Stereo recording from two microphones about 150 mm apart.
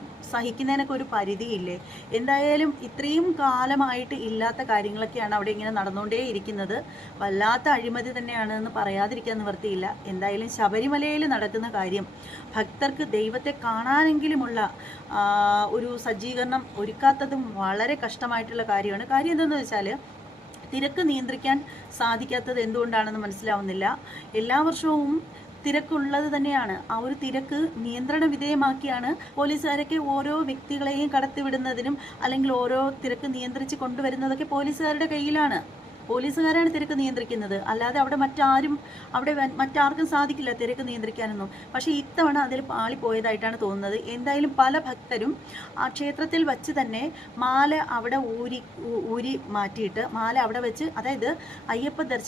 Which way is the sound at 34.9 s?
5° left (ahead or behind).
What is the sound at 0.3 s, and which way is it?
A woman's voice, 5° left (ahead or behind).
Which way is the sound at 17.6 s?
5° left (ahead or behind).